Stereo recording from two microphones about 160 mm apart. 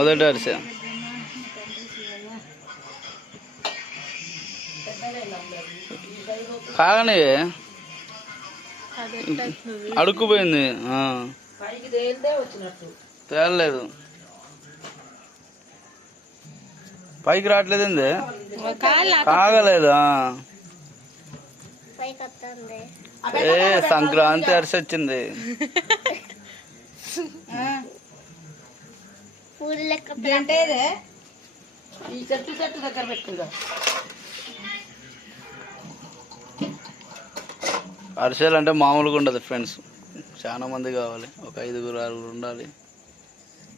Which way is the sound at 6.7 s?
5° right (ahead or behind).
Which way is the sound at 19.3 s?
10° right (ahead or behind).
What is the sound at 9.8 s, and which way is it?
Speech, 5° right (ahead or behind).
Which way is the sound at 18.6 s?
35° right (ahead or behind).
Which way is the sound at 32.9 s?
15° left (ahead or behind).